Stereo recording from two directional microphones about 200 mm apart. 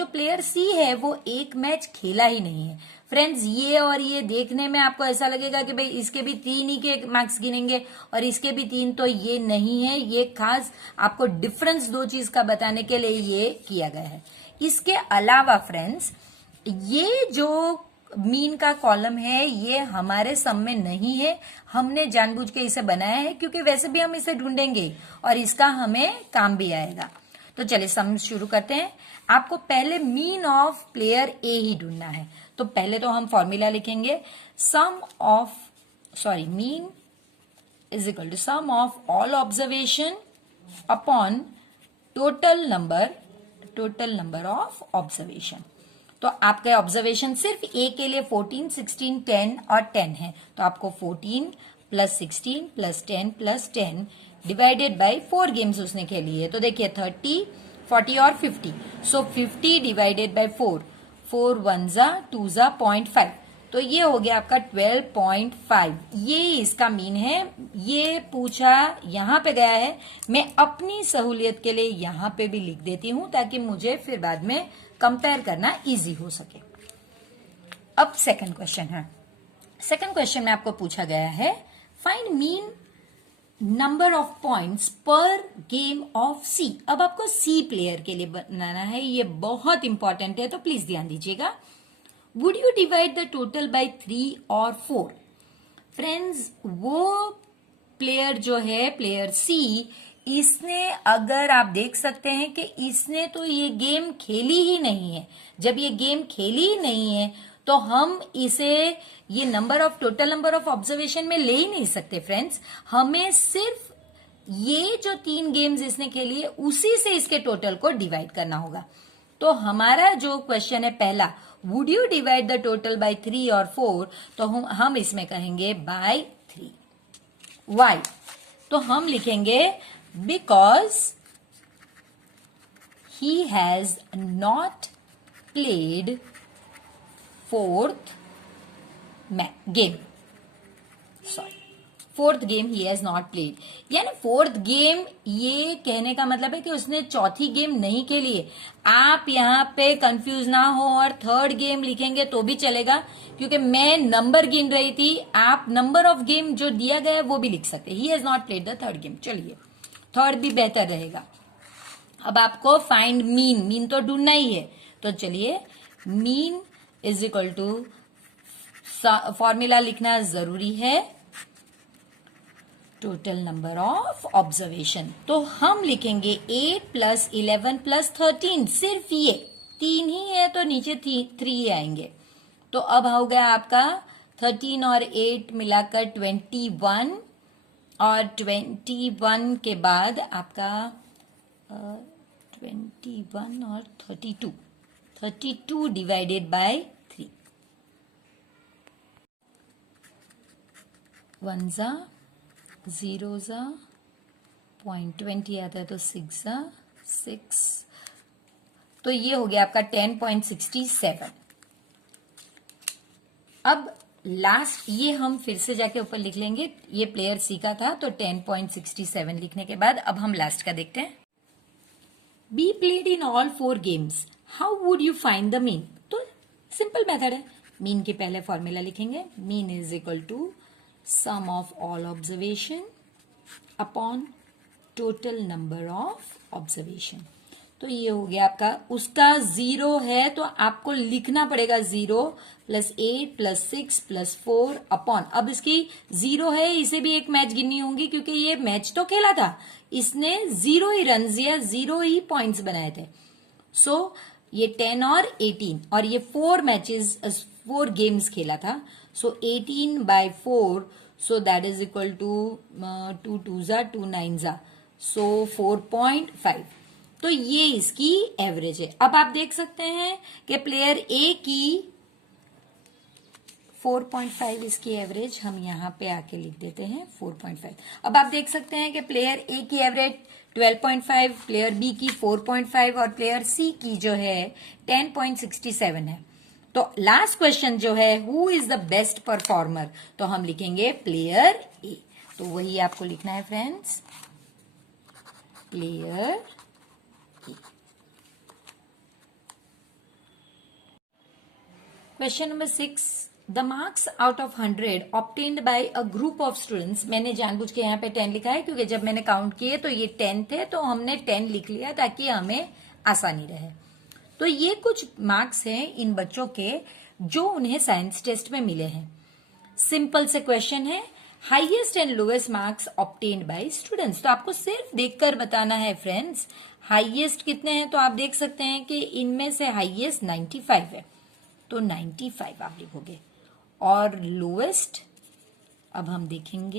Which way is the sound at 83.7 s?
20° left (ahead or behind).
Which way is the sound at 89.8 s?
25° left (ahead or behind).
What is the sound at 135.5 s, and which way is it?
A woman's voice, 25° left (ahead or behind).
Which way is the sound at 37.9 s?
25° left (ahead or behind).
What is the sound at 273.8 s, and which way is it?
A woman's voice, 15° left (ahead or behind).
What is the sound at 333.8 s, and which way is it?
A woman's voice, 25° left (ahead or behind).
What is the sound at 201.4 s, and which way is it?
A woman's voice, 25° left (ahead or behind).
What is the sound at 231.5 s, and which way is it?
Speech, 25° left (ahead or behind).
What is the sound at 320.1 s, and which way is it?
A woman's voice, 25° left (ahead or behind).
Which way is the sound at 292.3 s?
15° left (ahead or behind).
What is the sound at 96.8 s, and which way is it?
A woman's voice, 15° left (ahead or behind).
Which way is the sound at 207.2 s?
20° left (ahead or behind).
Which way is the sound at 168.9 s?
25° left (ahead or behind).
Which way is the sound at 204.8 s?
20° left (ahead or behind).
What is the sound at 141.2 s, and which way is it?
A woman's voice, 25° left (ahead or behind).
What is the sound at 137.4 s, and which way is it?
A woman's voice, 25° left (ahead or behind).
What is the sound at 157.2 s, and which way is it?
A woman's voice, 25° left (ahead or behind).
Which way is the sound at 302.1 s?
20° left (ahead or behind).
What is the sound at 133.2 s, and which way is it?
A woman's voice, 25° left (ahead or behind).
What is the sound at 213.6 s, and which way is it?
A woman's voice, 20° left (ahead or behind).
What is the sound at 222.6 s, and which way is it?
A woman's voice, 25° left (ahead or behind).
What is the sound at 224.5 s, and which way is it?
A woman's voice, 25° left (ahead or behind).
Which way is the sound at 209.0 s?
20° left (ahead or behind).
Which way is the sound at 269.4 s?
25° left (ahead or behind).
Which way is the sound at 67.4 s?
25° left (ahead or behind).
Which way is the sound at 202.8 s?
25° left (ahead or behind).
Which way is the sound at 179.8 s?
25° left (ahead or behind).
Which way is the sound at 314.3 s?
20° left (ahead or behind).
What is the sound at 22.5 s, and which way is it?
A woman's voice, 15° left (ahead or behind).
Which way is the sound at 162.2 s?
25° left (ahead or behind).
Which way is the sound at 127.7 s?
20° left (ahead or behind).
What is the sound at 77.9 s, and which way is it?
A woman's voice, 15° left (ahead or behind).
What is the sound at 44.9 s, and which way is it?
Speech, 25° left (ahead or behind).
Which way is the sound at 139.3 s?
25° left (ahead or behind).